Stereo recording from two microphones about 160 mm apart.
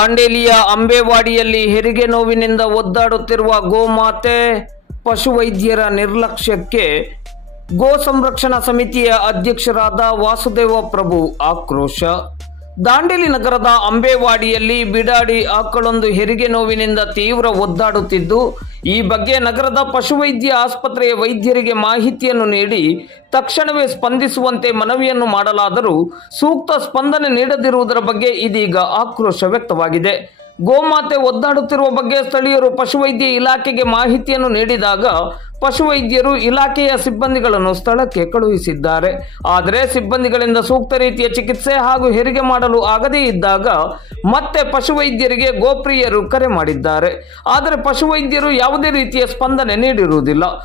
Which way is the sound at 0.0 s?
45° left (ahead or behind).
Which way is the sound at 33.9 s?
30° left (ahead or behind).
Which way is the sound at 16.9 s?
40° left (ahead or behind).